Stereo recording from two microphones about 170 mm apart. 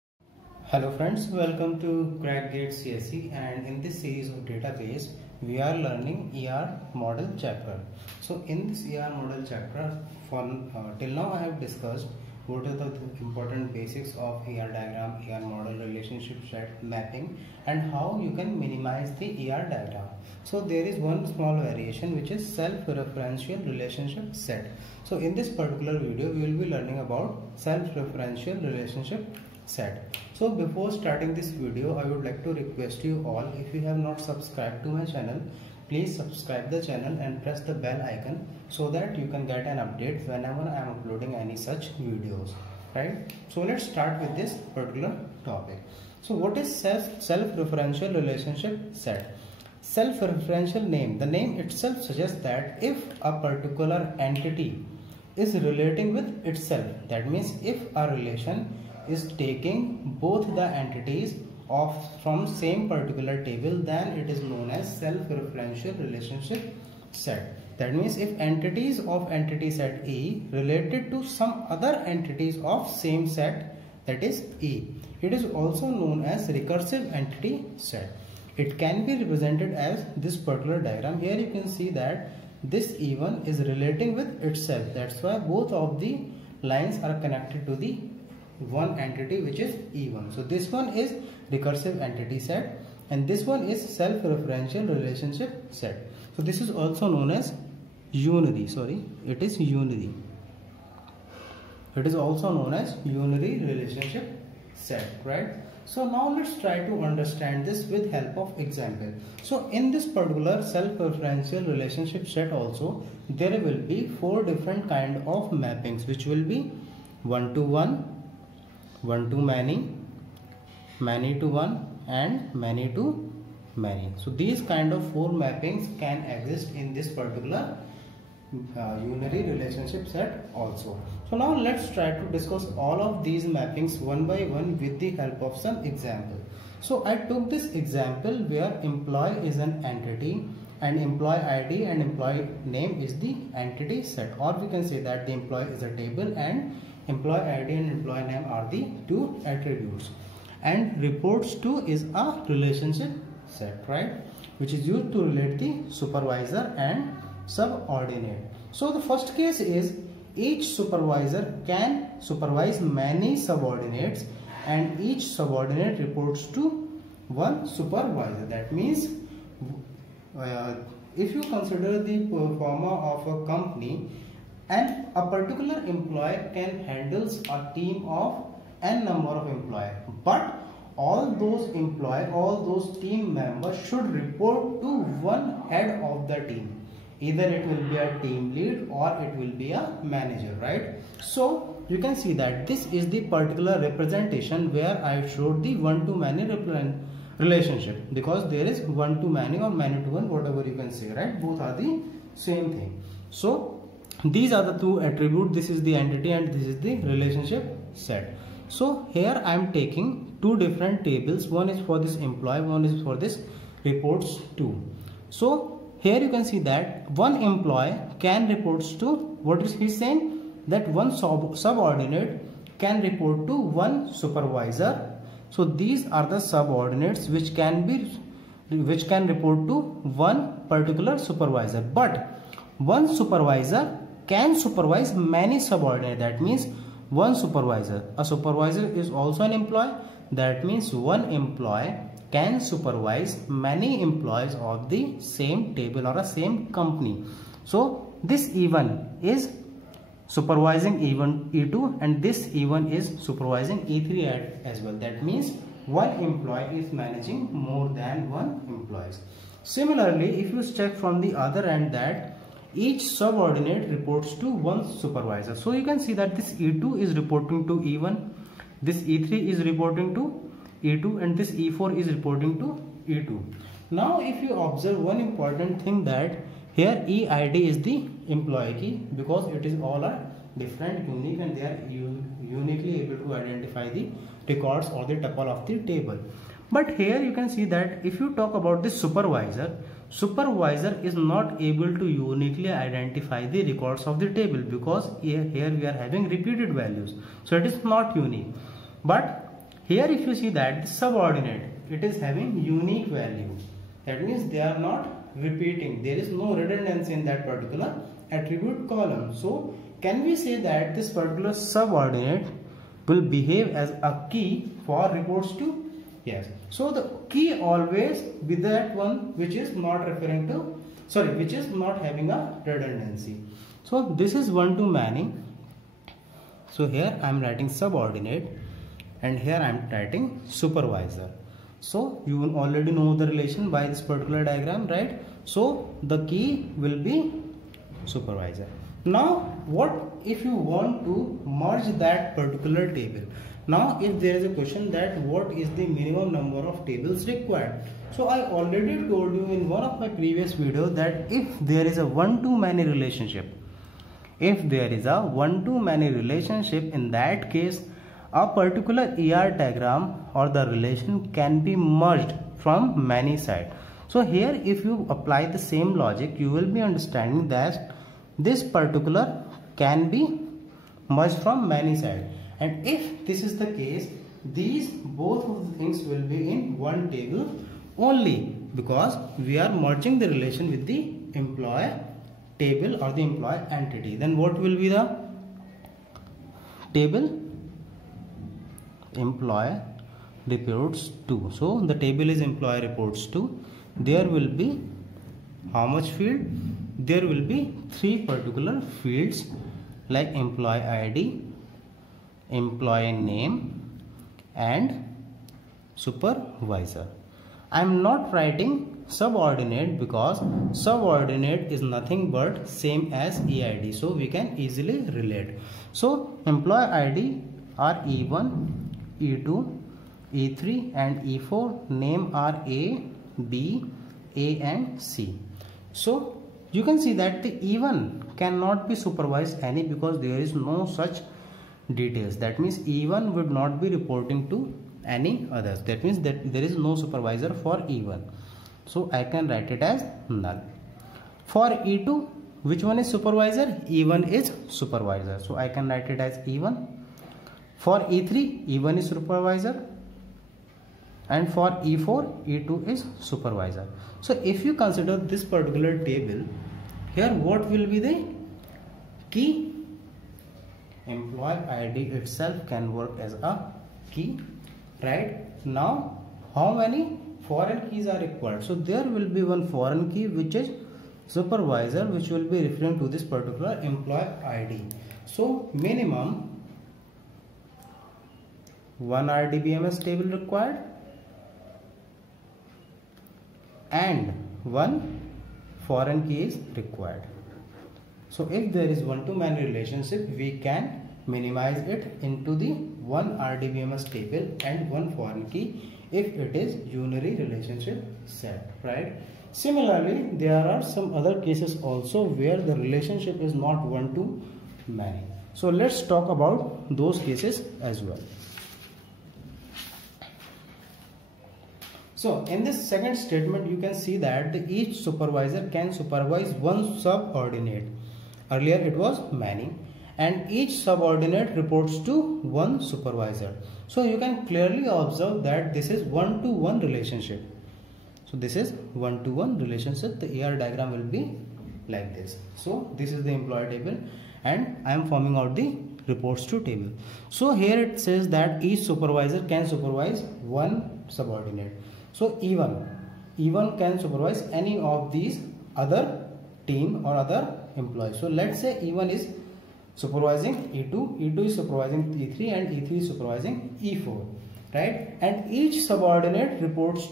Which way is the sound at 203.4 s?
35° right (ahead or behind).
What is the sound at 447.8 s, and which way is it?
Speech, 25° right (ahead or behind).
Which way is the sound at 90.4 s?
35° right (ahead or behind).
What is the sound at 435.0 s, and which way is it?
Speech, 60° right (ahead or behind).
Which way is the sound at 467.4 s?
45° right (ahead or behind).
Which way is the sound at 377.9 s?
65° right (ahead or behind).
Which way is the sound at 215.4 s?
35° right (ahead or behind).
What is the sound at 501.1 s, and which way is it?
Speech, 40° right (ahead or behind).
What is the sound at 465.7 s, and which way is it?
Speech, 35° right (ahead or behind).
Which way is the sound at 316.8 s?
25° right (ahead or behind).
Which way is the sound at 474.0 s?
50° right (ahead or behind).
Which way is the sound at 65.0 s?
60° right (ahead or behind).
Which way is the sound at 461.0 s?
30° right (ahead or behind).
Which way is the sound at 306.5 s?
40° right (ahead or behind).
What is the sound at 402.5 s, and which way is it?
Speech, 35° right (ahead or behind).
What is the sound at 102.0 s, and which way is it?
Speech, 30° right (ahead or behind).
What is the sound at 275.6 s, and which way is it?
Speech, 25° right (ahead or behind).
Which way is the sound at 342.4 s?
65° right (ahead or behind).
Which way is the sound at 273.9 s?
35° right (ahead or behind).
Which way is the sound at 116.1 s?
40° right (ahead or behind).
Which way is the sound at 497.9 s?
60° right (ahead or behind).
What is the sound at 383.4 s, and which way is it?
A woman's voice, 25° right (ahead or behind).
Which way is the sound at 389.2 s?
30° right (ahead or behind).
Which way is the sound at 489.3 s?
50° right (ahead or behind).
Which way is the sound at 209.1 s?
30° right (ahead or behind).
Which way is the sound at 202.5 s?
20° right (ahead or behind).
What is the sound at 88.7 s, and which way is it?
Speech, 55° right (ahead or behind).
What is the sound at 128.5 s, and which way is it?
Speech, 45° right (ahead or behind).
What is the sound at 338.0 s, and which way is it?
Speech, 40° right (ahead or behind).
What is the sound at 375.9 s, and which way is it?
A woman's voice, 25° right (ahead or behind).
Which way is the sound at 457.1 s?
65° right (ahead or behind).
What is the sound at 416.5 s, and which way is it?
Speech, 25° right (ahead or behind).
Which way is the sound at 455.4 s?
50° right (ahead or behind).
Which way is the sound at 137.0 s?
30° right (ahead or behind).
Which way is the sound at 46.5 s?
40° right (ahead or behind).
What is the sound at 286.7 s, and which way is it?
Speech, 10° right (ahead or behind).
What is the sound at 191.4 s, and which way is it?
Speech, 25° right (ahead or behind).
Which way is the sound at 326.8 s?
40° right (ahead or behind).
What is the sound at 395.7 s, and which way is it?
Speech, 55° right (ahead or behind).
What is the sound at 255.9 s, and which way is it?
A man's voice, 20° right (ahead or behind).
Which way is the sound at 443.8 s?
55° right (ahead or behind).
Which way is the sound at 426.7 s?
30° right (ahead or behind).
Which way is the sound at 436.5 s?
30° right (ahead or behind).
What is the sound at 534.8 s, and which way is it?
Speech, 50° right (ahead or behind).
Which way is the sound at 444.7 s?
30° right (ahead or behind).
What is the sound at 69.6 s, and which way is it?
Speech, 40° right (ahead or behind).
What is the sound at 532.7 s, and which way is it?
Speech, 55° right (ahead or behind).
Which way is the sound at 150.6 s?
45° right (ahead or behind).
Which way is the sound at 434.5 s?
40° right (ahead or behind).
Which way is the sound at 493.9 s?
45° right (ahead or behind).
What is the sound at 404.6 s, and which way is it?
Speech, 35° right (ahead or behind).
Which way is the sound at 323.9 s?
30° right (ahead or behind).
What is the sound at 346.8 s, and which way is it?
Speech, 55° right (ahead or behind).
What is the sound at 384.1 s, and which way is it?
Speech, 45° right (ahead or behind).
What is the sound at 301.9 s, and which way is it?
A man's voice, 10° right (ahead or behind).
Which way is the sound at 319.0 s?
40° right (ahead or behind).